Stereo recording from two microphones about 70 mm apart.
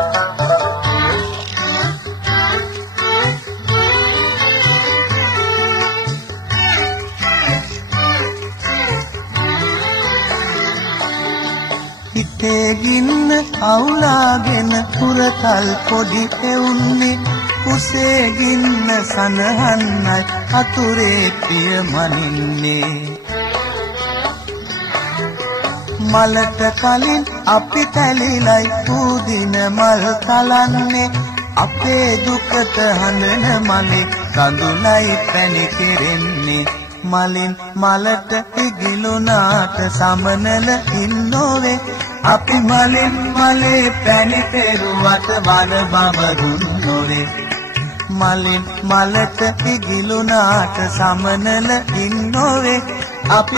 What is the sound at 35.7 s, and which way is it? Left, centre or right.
Music, left.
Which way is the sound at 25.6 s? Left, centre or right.
Left.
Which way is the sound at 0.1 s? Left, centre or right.
Left.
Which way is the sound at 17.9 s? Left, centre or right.
Left.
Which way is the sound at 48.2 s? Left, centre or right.
Left.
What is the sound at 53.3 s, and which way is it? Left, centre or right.
Music, left.